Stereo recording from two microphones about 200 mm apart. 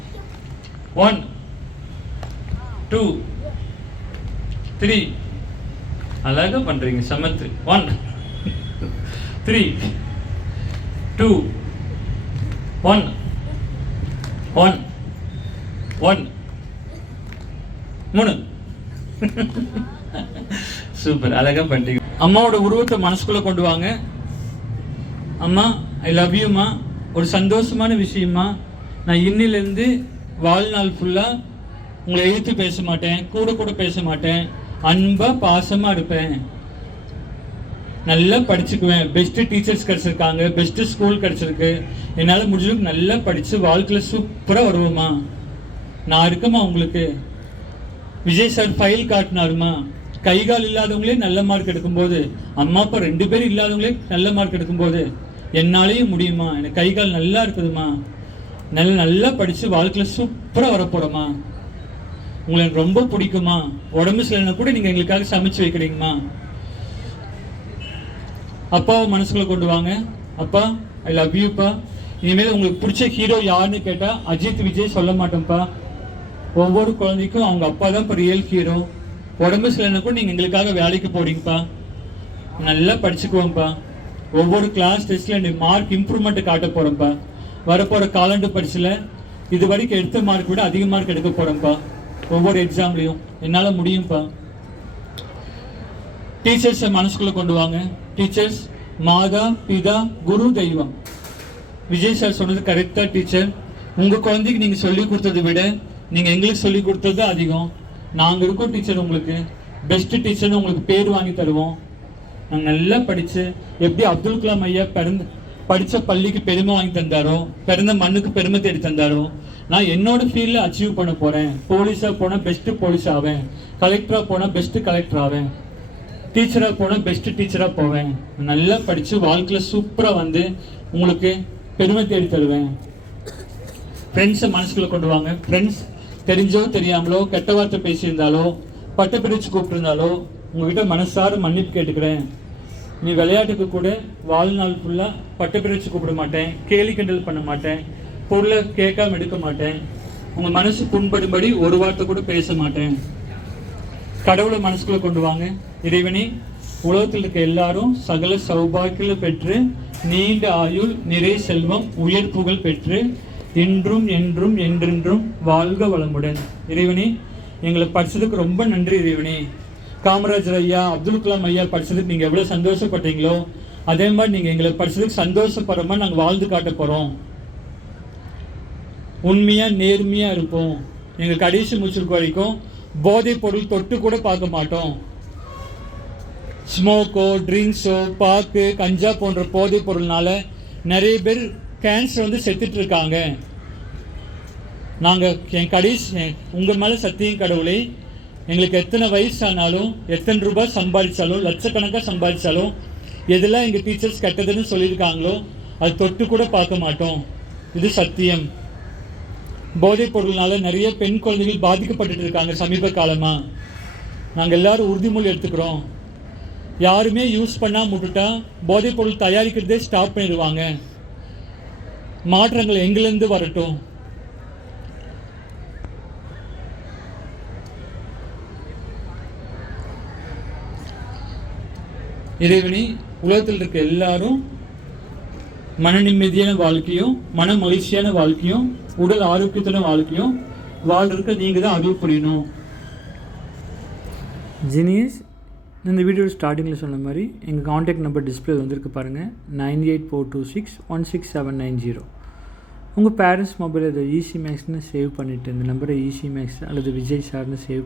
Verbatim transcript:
One, two, three. அழகா பண்றீங்க, சமத்து. One, three, two, one, one, one. மூணு. சூப்பர், அழகா பண்றீங்க. அம்மாவோட உருவத்தை மனசுக்குள்ள கொண்டு வாங்க. அம்மா, ஐ லவ் யூமா. ஒரு சந்தோஷமான விஷயமா, நான் இன்னிலேருந்து வாழ்நாள் ஃபுல்லாக உங்களை எழுத்து பேச மாட்டேன், கூட கூட பேச மாட்டேன், அன்பாக பாசமாக இருப்பேன், நல்லா படிச்சுக்குவேன். பெஸ்ட்டு டீச்சர்ஸ் கிடச்சிருக்காங்க, பெஸ்ட்டு ஸ்கூல் கிடச்சிருக்கு, என்னால் முடிஞ்சளவுக்கு நல்லா படித்து வாழ்க்கையில் சூப்பராக வருவோம்மா. நான் இருக்கமா உங்களுக்கு. விஜய் சார் ஃபைல் காட்டினாருமா, கை கால் இல்லாதவங்களே நல்ல மார்க் எடுக்கும்போது, அம்மா அப்பா ரெண்டு பேரும் இல்லாதவங்களே நல்ல மார்க் எடுக்கும்போது என்னாலேயும் முடியுமா, எனக்கு கை கால் நல்லா இருக்குதுமா, நல்ல நல்லா படித்து வாழ்க்கையில் சூப்பராக வரப்போகிறோம்மா, உங்களை எனக்கு ரொம்ப பிடிக்குமா, உடம்பு சரியில்லைனா கூட நீங்கள் எங்களுக்காக சமைச்சு வைக்கிறீங்கம்மா. அப்பாவை மனசுக்குள்ளே கொண்டு வாங்க. அப்பா, ஐ லவ் யூப்பா. இனிமேல் உங்களுக்கு பிடிச்ச ஹீரோ யாருன்னு கேட்டால் அஜித் விஜய் சொல்ல மாட்டோம்ப்பா. ஒவ்வொரு குழந்தைக்கும் அவங்க அப்பா தான் இப்போ ரியல் ஹீரோ. உடம்பு சரியில்லைனா கூட நீங்கள் எங்களுக்காக வேலைக்கு போகிறீங்கப்பா. நல்லா படிச்சுக்குவோம்ப்பா. ஒவ்வொரு கிளாஸ் டெஸ்ட்டில் எனக்கு மார்க் இம்ப்ரூவ்மெண்ட்டு காட்ட போகிறோம்ப்பா. வரப்போகிற காலாண்டு பரிசில் இது வரைக்கும் எடுத்த மார்க் விட அதிக மார்க் எடுக்க போகிறோம்ப்பா. ஒவ்வொரு எக்ஸாம்லேயும் என்னால் முடியும்ப்பா. டீச்சர்ஸை மனசுக்குள்ளே கொண்டு வாங்க. டீச்சர்ஸ், மாதா பிதா குரு தெய்வம். விஜய் சார் சொன்னது கரெக்டாக டீச்சர். உங்கள் குழந்தைக்கு நீங்கள் சொல்லிக் கொடுத்ததை விட நீங்கள் எங்களுக்கு சொல்லிக் கொடுத்தது அதிகம். நாங்கள் இருக்கோம் டீச்சர், உங்களுக்கு பெஸ்ட்டு டீச்சர்னு உங்களுக்கு பேர் வாங்கி தருவோம். நாங்கள் நல்லா படித்து எப்படி அப்துல் கலாம் ஐயா பிறந்த படித்த பள்ளிக்கு பெருமை வாங்கி தந்தாரோ, பிறந்த மண்ணுக்கு பெருமை தேடி தந்தாரோ, நான் என்னோட ஃபீல்டில் அச்சீவ் பண்ண போகிறேன். போலீஸாக போனால் பெஸ்ட்டு போலீஸ் ஆவேன், கலெக்டராக போனால் பெஸ்ட்டு கலெக்டர் ஆவேன், டீச்சராக போனால் பெஸ்ட்டு டீச்சராக போவேன். நல்லா படித்து வாழ்க்கையில் சூப்பராக வந்து உங்களுக்கு பெருமை தேடி தருவேன். ஃப்ரெண்ட்ஸை மனசுக்குள்ளே கொண்டு வாங்க. ஃப்ரெண்ட்ஸ் தெரிஞ்சோ தெரியாமலோ கெட்ட வார்த்தை பேசியிருந்தாலோ பட்டை பிரித்து கூப்பிட்டுருந்தாலோ உங்கள்கிட்ட மனசார மன்னிப்பு கேட்டுக்கிறேன். நீ விளையாட்டுக்கு கூட வாழ்நாள் ஃபுல்லாக பட்டை பிரித்து கூப்பிட மாட்டேன், கேலி கிண்டல் பண்ண மாட்டேன், பொருளை கேட்காம எடுக்க மாட்டேன், உங்கள் மனசு புண்படும்படி ஒரு வார்த்தை கூட பேச மாட்டேன். கடவுளை மனசுக்குள்ளே கொண்டு வாங்க. இறைவனே, உலகத்தில் இருக்க எல்லாரும் சகல சௌபாக்கியம் பெற்று நீண்ட ஆயுள் நிறை செல்வம் உயர் புகழ் பெற்று இன்றும் என்றும் என்றென்றும் வாழ்க வளமுடன். இறைவனே, எங்களை படித்ததுக்கு ரொம்ப நன்றி இறைவனே. காமராஜர் ஐயா, அப்துல் கலாம் ஐயா படித்ததுக்கு நீங்கள் எவ்வளோ சந்தோஷப்பட்டீங்களோ அதே மாதிரி நீங்கள் எங்களை படித்ததுக்கு சந்தோஷப்படுற மாதிரி நாங்கள் வாழ்ந்து காட்ட போகிறோம். உண்மையாக நேர்மையாக இருப்போம். எங்கள் கடைசி மூச்சுக்கு வரைக்கும் போதைப் பொருள் தொட்டு கூட பார்க்க மாட்டோம். ஸ்மோக்கோ, ட்ரிங்க்ஸோ, பாக்கு, கஞ்சா போன்ற போதைப் பொருள்னால நிறைய பேர் கேன்சர் வந்து செத்துட்டு இருக்காங்க. நாங்கள் என் கடைசி உங்கள் மேலே சத்தியம் கடவுளை, எங்களுக்கு எத்தனை வயசு ஆனாலும் எத்தனை ரூபாய் சம்பாதிச்சாலும் லட்சக்கணக்காக சம்பாதிச்சாலும் எதெல்லாம் எங்கள் டீச்சர்ஸ் கெட்டதுன்னு சொல்லியிருக்காங்களோ அது தொட்டு கூட பார்க்க மாட்டோம். இது சத்தியம். போதைப் பொருள்னால நிறைய பெண் குழந்தைகள் பாதிக்கப்பட்டு இருக்காங்க சமீப காலமாக. நாங்கள் எல்லோரும் உறுதிமொழி எடுத்துக்கிறோம். யாருமே யூஸ் பண்ணால் முட்டுட்டா போதைப் பொருள் தயாரிக்கிறதே ஸ்டாப் பண்ணிடுவாங்க. மாற்றங்கள் எங்கிலேருந்து வரட்டும். இறைவனி, உலகத்தில் இருக்க எல்லாரும் மன நிம்மதியான வாழ்க்கையும் மன மகிழ்ச்சியான வாழ்க்கையும் உடல் ஆரோக்கியத்தான வாழ்க்கையும் வாழ்றதுக்கு நீங்கள் தான் அருள் புரியணும். ஜீனியஸ், இந்த வீடியோ ஸ்டார்டிங்கில் சொன்ன மாதிரி எங்கள் காண்டாக்ட் நம்பர் டிஸ்பிளே வந்திருக்கு பாருங்கள். Nine eight four two six one six seven nine zero. உங்கள் பேரண்ட்ஸ் மொபைல் இதை ஈஸி மேக்ஸ்னு சேவ் பண்ணிவிட்டு இந்த நம்பரை ஈஸி மேக்ஸ் அல்லது விஜய் சார்னு சேவ்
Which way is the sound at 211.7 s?
45° left (ahead or behind).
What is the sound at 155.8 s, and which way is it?
A man's voice, 10° right (ahead or behind).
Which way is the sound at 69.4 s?
30° left (ahead or behind).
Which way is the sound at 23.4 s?
50° left (ahead or behind).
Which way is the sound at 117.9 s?
40° left (ahead or behind).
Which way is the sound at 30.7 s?
45° left (ahead or behind).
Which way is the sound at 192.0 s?
40° left (ahead or behind).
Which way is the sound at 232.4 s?
55° right (ahead or behind).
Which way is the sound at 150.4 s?
50° right (ahead or behind).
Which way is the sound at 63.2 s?
35° left (ahead or behind).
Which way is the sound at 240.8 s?
15° right (ahead or behind).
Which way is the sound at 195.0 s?
30° right (ahead or behind).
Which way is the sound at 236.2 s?
Centre (ahead or behind).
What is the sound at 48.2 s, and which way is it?
A man's voice, 35° left (ahead or behind).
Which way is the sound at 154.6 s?
50° right (ahead or behind).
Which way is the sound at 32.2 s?
40° left (ahead or behind).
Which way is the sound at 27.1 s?
Centre (ahead or behind).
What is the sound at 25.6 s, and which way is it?
A man's voice, 45° left (ahead or behind).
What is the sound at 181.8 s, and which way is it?
A man's voice, 40° left (ahead or behind).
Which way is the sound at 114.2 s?
40° right (ahead or behind).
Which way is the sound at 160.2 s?
25° right (ahead or behind).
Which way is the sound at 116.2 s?
25° left (ahead or behind).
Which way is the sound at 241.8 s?
55° left (ahead or behind).